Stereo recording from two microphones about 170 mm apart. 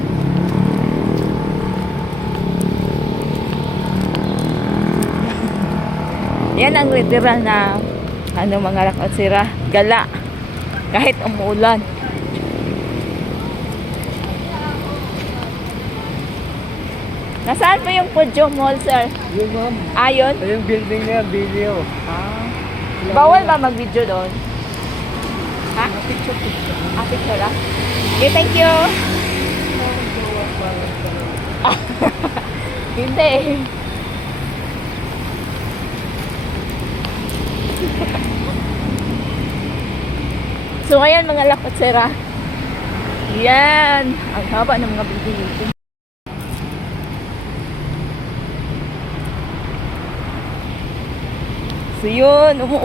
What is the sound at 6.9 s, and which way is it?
Speech, 15° right (ahead or behind).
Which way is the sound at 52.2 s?
20° right (ahead or behind).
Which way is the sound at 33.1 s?
Centre (ahead or behind).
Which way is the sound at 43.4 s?
10° left (ahead or behind).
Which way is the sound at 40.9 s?
15° left (ahead or behind).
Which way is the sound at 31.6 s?
30° left (ahead or behind).